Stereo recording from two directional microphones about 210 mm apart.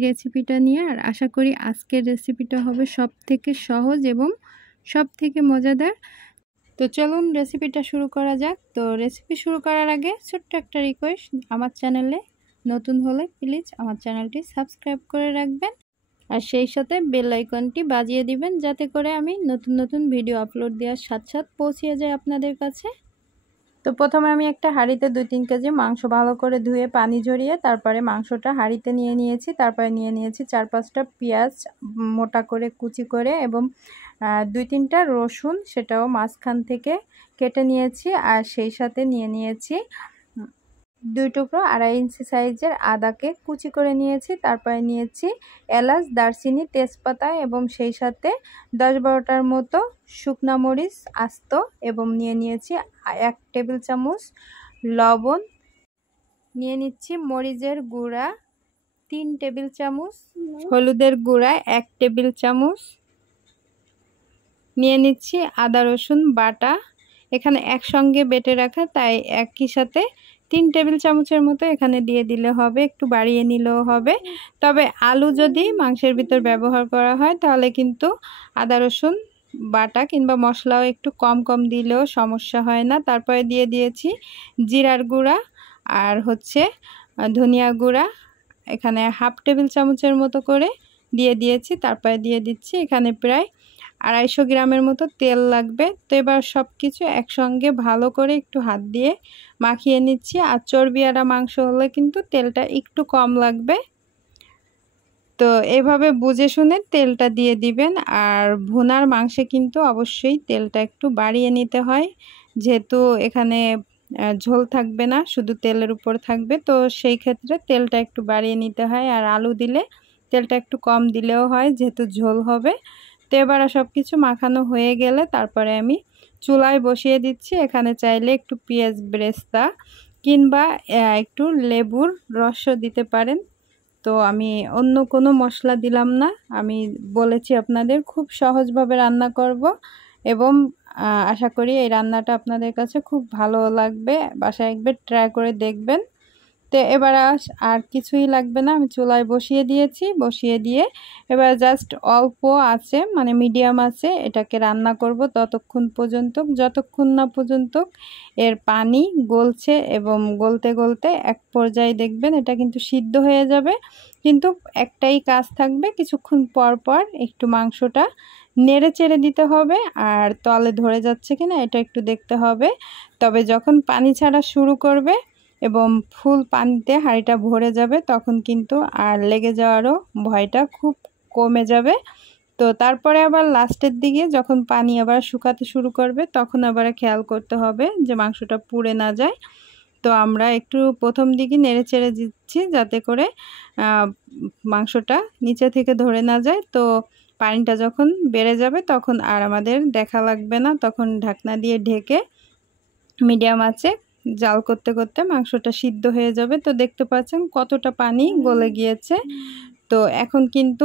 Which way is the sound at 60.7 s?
30° right (ahead or behind).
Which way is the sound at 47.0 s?
15° right (ahead or behind).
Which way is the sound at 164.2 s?
25° right (ahead or behind).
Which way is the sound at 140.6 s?
25° right (ahead or behind).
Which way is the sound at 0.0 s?
50° right (ahead or behind).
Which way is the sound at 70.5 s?
30° right (ahead or behind).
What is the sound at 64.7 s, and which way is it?
Speech, 30° right (ahead or behind).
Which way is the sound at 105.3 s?
30° right (ahead or behind).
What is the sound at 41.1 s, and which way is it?
A woman's voice, 15° right (ahead or behind).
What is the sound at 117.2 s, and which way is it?
Speech, 30° right (ahead or behind).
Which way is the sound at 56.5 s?
15° right (ahead or behind).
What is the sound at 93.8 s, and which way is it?
Speech, 30° right (ahead or behind).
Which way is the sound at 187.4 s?
30° right (ahead or behind).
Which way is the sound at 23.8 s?
25° right (ahead or behind).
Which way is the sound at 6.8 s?
30° right (ahead or behind).